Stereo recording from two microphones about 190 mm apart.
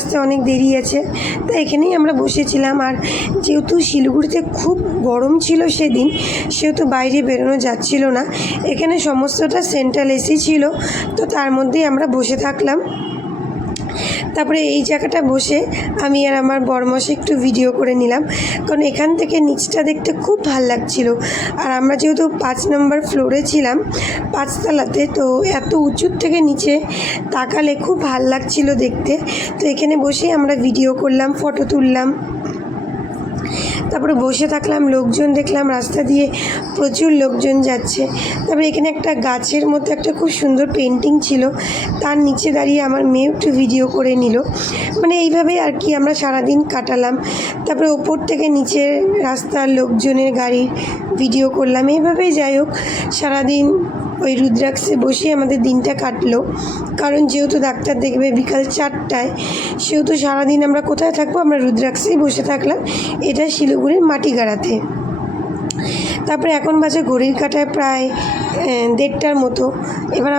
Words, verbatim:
আসতে অনেক দেরি আছে, তাই এখানেই আমরা বসেছিলাম। আর যেহেতু শিলিগুড়িতে খুব গরম ছিল সেদিন, সেহেতু বাইরে বেরোনো যাচ্ছিল না। এখানে সমস্তটা সেন্ট্রাল এসি ছিল, তো তার মধ্যেই আমরা বসে থাকলাম। তারপরে এই জায়গাটা বসে আমি আর আমার বরমশাই একটু ভিডিও করে নিলাম, কারণ এখান থেকে নিচটা দেখতে খুব ভাল লাগছিল। আর আমরা যেহেতু পাঁচ নম্বর ফ্লোরে ছিলাম, পাঁচতলাতে, তো এত উঁচুর থেকে নিচে তাকালে খুব ভাল লাগছিল দেখতে। তো এখানে বসেই আমরা ভিডিও করলাম, ফটো তুললাম, তারপরে বসে থাকলাম। লোকজন দেখলাম রাস্তা দিয়ে প্রচুর লোকজন যাচ্ছে। তারপরে এখানে একটা গাছের মধ্যে একটা খুব সুন্দর পেন্টিং ছিল, তার নিচে দাঁড়িয়ে আমার মেয়ে একটু ভিডিও করে নিল। মানে এইভাবে আর কি আমরা সারাদিন কাটালাম। তারপরে ওপর থেকে নিচে রাস্তার লোকজনের গাড়ির ভিডিও করলাম। এইভাবেই যাই হোক সারাদিন ওই রুদ্রাক্ষে বসে আমাদের দিনটা কাটলো। কারণ যেহেতু ডাক্তার দেখবে বিকাল চারটায়, সেহেতু সারাদিন আমরা কোথায় থাকবো, আমরা রুদ্রাক্ষেই বসে থাকলাম। এটা শিলিগুড়ির মাটিগাড়াতে। তারপরে এখন বাজে ঘড়ির কাঁটায় প্রায় দেড়টার মতো। এবার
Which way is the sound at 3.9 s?
10° right (ahead or behind).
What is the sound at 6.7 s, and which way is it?
Speech, 10° right (ahead or behind).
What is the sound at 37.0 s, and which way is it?
A woman's voice, 15° right (ahead or behind).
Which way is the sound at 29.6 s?
15° right (ahead or behind).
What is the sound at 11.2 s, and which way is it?
Speech, 15° right (ahead or behind).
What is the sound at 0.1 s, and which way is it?
Speech, 10° right (ahead or behind).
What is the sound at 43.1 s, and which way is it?
A woman's voice, 5° right (ahead or behind).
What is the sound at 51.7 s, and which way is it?
Speech, 20° right (ahead or behind).